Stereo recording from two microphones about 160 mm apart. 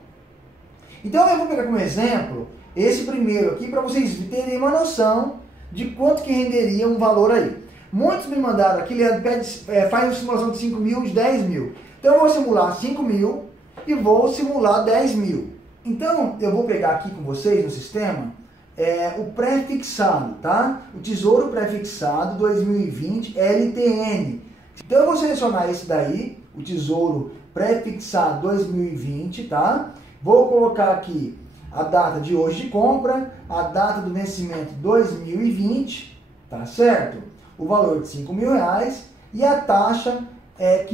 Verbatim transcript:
Então eu vou pegar como exemplo esse primeiro aqui para vocês terem uma noção de quanto que renderia um valor aí. Muitos me mandaram aqui, Leandro, pede, é, faz uma simulação de cinco mil, de dez mil. Então eu vou simular cinco mil e vou simular dez mil. Então eu vou pegar aqui com vocês no sistema é, o pré-fixado, tá? O Tesouro Pré-Fixado dois mil e vinte L T N. Então eu vou selecionar esse daí, o Tesouro Pré-Fixado dois mil e vinte, tá? Vou colocar aqui a data de hoje de compra, a data do vencimento dois mil e vinte, tá certo? O valor de cinco mil reais e a taxa é, que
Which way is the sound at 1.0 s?
15° left (ahead or behind).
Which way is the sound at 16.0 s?
15° left (ahead or behind).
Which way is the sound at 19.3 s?
20° left (ahead or behind).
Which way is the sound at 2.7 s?
15° left (ahead or behind).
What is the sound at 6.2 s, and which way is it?
A man's voice, 10° left (ahead or behind).